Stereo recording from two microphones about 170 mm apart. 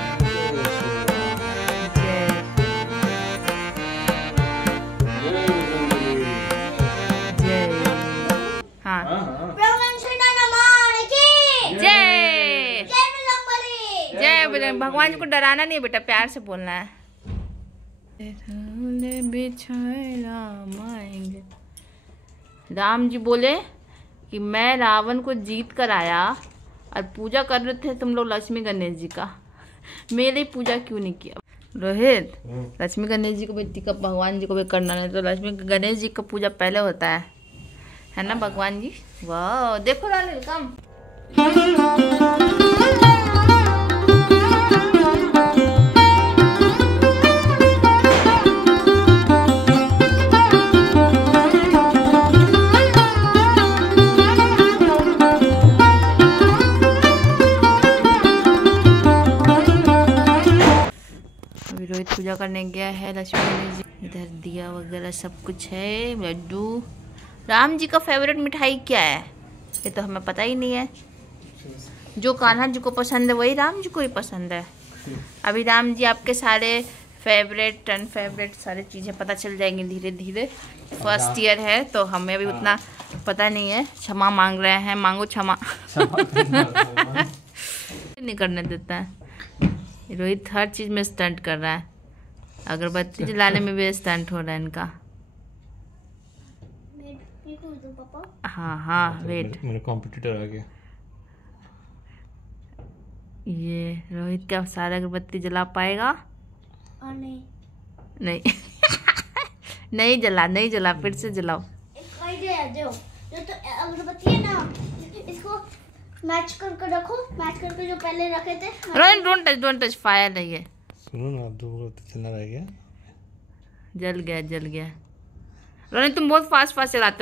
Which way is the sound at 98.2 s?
10° left (ahead or behind).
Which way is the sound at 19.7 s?
15° right (ahead or behind).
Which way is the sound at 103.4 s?
15° left (ahead or behind).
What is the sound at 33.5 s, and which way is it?
Speech, 50° left (ahead or behind).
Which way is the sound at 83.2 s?
15° left (ahead or behind).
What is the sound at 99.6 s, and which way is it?
Speech, 50° left (ahead or behind).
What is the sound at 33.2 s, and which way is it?
Speech, 35° left (ahead or behind).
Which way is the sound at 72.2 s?
25° left (ahead or behind).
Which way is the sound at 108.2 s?
15° left (ahead or behind).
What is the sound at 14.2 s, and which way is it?
A woman's voice, centre (ahead or behind).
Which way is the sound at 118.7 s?
20° left (ahead or behind).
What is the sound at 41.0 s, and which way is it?
Music, centre (ahead or behind).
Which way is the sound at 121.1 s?
55° left (ahead or behind).